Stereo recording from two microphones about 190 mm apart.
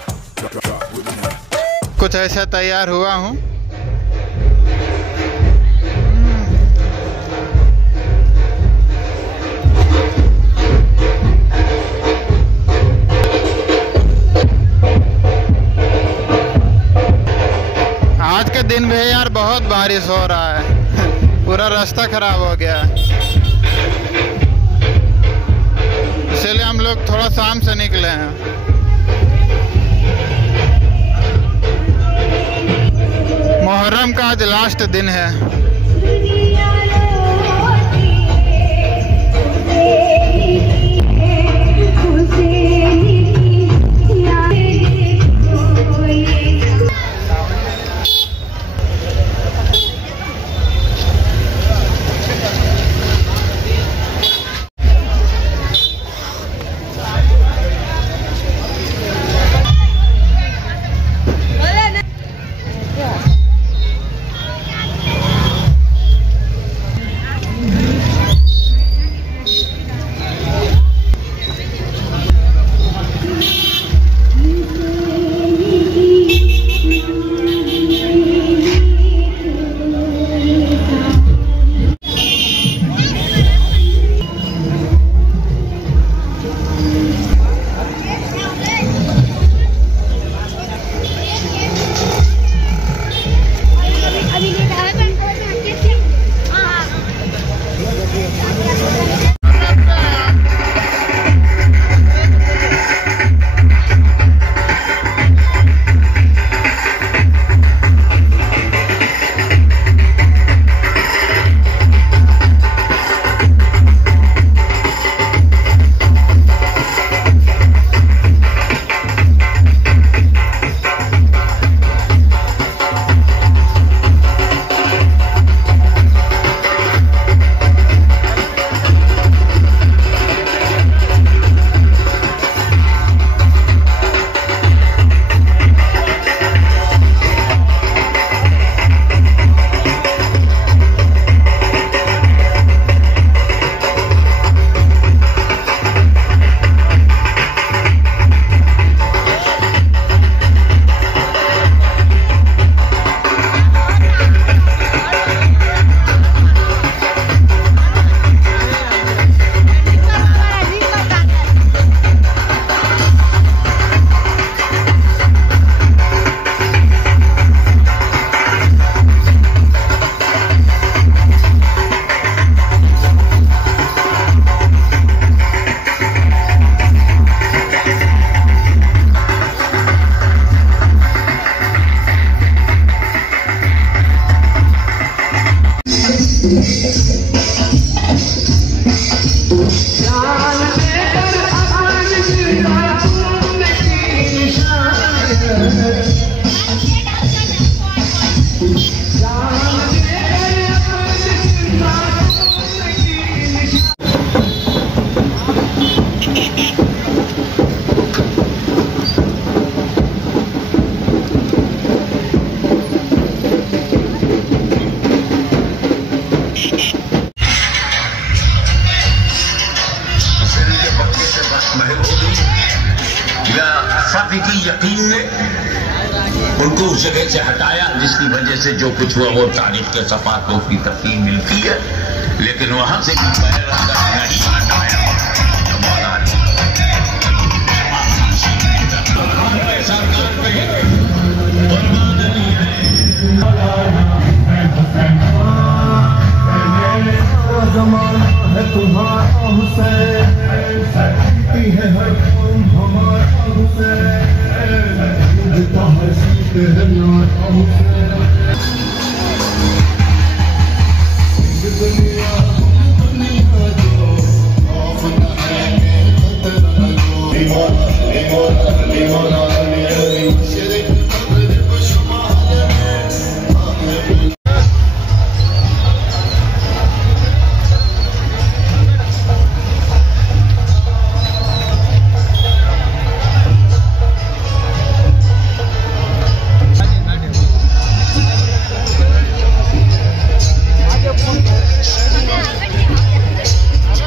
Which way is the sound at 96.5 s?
30° left (ahead or behind).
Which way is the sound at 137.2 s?
15° left (ahead or behind).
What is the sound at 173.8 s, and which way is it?
Music, 25° left (ahead or behind).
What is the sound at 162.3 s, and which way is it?
Music, 25° left (ahead or behind).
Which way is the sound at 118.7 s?
5° right (ahead or behind).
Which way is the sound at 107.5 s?
20° left (ahead or behind).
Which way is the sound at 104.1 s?
20° right (ahead or behind).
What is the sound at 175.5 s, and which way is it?
Music, 50° left (ahead or behind).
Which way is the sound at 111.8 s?
20° left (ahead or behind).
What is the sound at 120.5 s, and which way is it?
Music, 10° left (ahead or behind).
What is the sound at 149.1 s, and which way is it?
Music, 25° left (ahead or behind).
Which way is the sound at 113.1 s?
15° left (ahead or behind).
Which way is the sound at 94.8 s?
50° left (ahead or behind).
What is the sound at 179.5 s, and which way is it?
Music, 25° left (ahead or behind).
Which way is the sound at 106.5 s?
Centre (ahead or behind).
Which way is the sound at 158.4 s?
20° left (ahead or behind).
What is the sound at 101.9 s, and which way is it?
Music, 55° right (ahead or behind).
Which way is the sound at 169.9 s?
25° left (ahead or behind).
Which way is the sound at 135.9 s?
40° left (ahead or behind).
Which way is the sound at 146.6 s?
Centre (ahead or behind).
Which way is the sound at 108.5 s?
40° left (ahead or behind).